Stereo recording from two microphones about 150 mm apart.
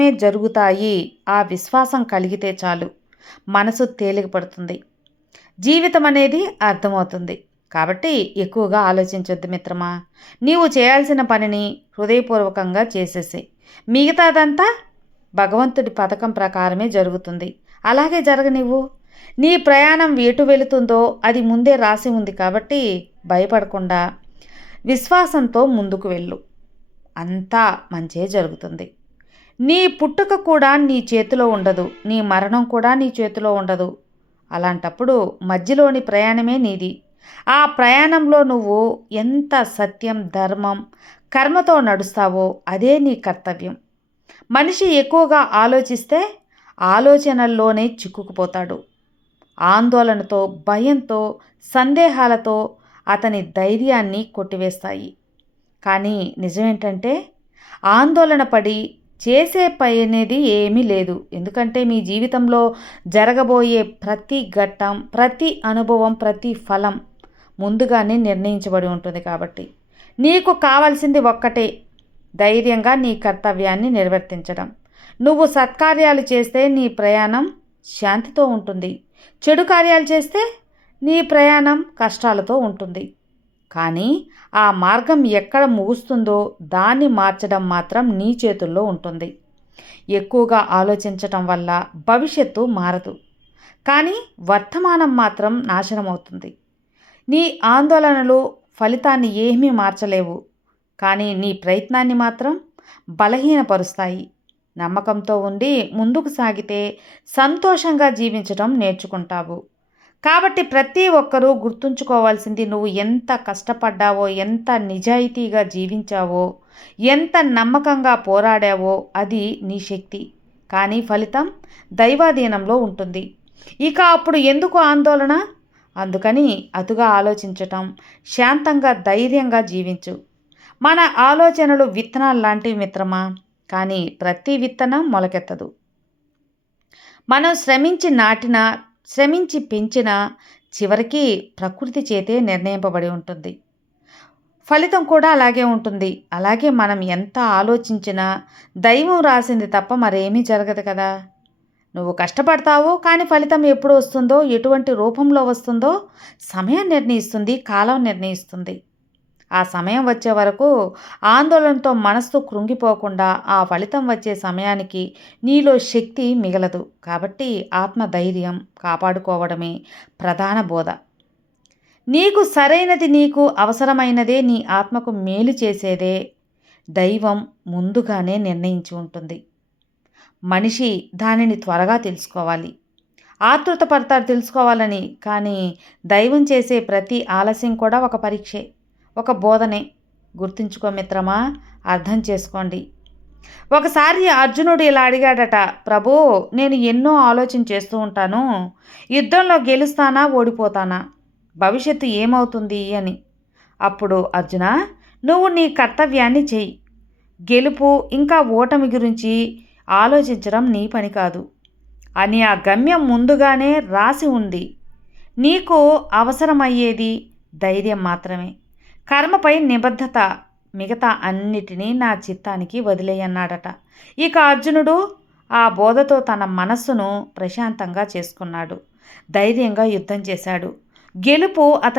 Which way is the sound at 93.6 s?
25° right (ahead or behind).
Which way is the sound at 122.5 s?
10° right (ahead or behind).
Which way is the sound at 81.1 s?
30° right (ahead or behind).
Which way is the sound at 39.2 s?
15° right (ahead or behind).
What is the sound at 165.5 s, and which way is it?
Speech, 25° right (ahead or behind).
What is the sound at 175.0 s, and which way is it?
Speech, 5° right (ahead or behind).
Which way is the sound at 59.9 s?
30° right (ahead or behind).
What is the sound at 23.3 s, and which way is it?
Speech, 5° right (ahead or behind).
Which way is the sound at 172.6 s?
25° right (ahead or behind).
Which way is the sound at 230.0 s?
5° left (ahead or behind).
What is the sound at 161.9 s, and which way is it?
A woman's voice, 25° right (ahead or behind).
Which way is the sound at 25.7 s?
25° right (ahead or behind).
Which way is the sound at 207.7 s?
5° left (ahead or behind).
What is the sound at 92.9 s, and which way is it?
A woman's voice, 10° right (ahead or behind).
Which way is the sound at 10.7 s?
25° right (ahead or behind).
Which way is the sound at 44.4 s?
25° right (ahead or behind).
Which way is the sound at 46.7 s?
20° right (ahead or behind).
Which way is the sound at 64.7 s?
35° right (ahead or behind).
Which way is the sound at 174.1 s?
25° right (ahead or behind).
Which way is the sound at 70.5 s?
30° right (ahead or behind).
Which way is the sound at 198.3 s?
15° right (ahead or behind).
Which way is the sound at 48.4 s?
25° right (ahead or behind).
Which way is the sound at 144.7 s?
25° right (ahead or behind).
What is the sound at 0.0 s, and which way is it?
A woman's voice, centre (ahead or behind).